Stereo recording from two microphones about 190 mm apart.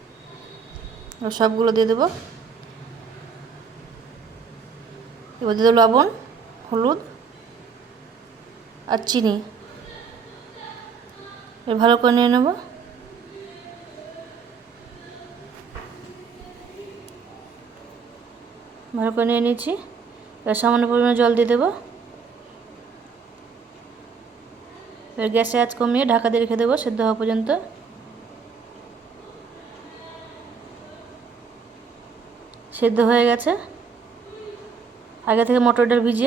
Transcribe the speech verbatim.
সবগুলো দিয়ে দেবো। এবার দিয়ে দেবো লবণ, হলুদ আর চিনি। এবার ভালো করে নিয়ে নেব। ভালো করে নিয়ে নিচ্ছি। এবার সামান্য পরিমাণে জল দিয়ে দেবো। এবার গ্যাসে আঁচ কমিয়ে ঢাকা দিয়ে রেখে দেবো সেদ্ধ হওয়া পর্যন্ত। সেদ্ধ হয়ে গেছে। আগে থেকে মটর ডাল ভিজিয়ে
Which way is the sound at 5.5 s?
20° right (ahead or behind).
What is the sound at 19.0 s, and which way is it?
A woman's voice, 10° right (ahead or behind).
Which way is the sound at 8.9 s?
20° right (ahead or behind).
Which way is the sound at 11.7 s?
25° right (ahead or behind).